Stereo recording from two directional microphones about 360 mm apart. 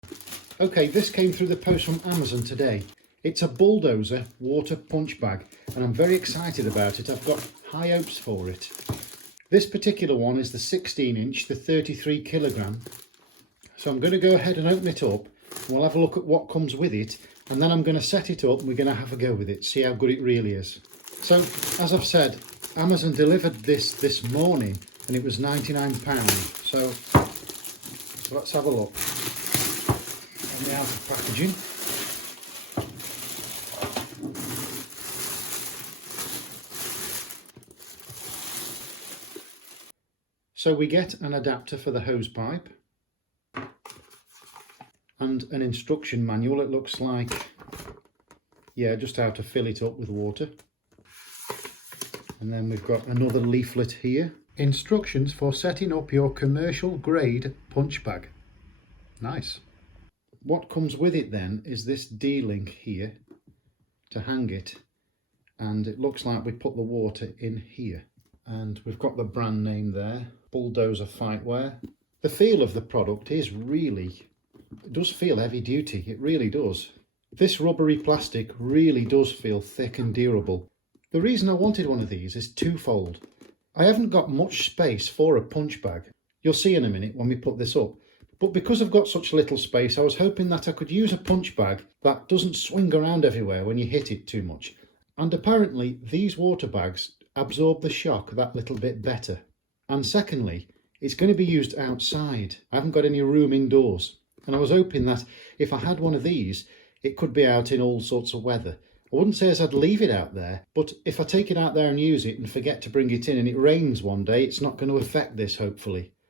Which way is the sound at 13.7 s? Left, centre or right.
Right.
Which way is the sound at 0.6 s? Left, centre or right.
Right.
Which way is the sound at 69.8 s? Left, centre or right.
Centre.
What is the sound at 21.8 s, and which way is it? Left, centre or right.
Speech, right.